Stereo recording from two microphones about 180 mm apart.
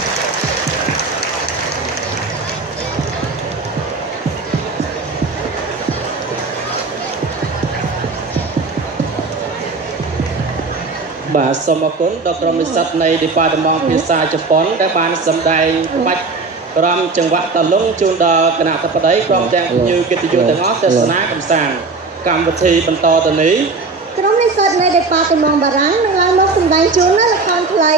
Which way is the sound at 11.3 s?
50° right (ahead or behind).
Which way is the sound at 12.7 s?
45° right (ahead or behind).